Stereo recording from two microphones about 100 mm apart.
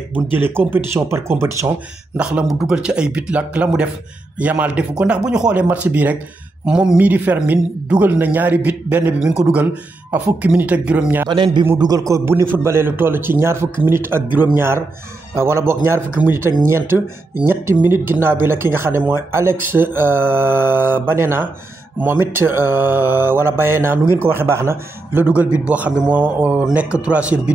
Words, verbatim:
bu ñu jëlee compétition par compétition ndax la mu dugal ci ay but la la mu def Yamal defu ko ndax bu ñu xoolee match bii rek moom mii di Fermin dugal na ñaari but benn bi mi ngi ko dugal a fukki minutes ak juróom-ñaar beneen bi mu dugal ko bu ni footballee lu toll ci ñaar fukki minutes ak juróom-ñaar wala boog ñaar fukki minutes ak ñeent ñetti minutes ginnaaw bi la ki nga xam ne mooy Alex Baena moom it wala Baena nu ngeen ko waxee baax na la dugal but boo xam ne moo nekk troisième but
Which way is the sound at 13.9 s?
25° right (ahead or behind).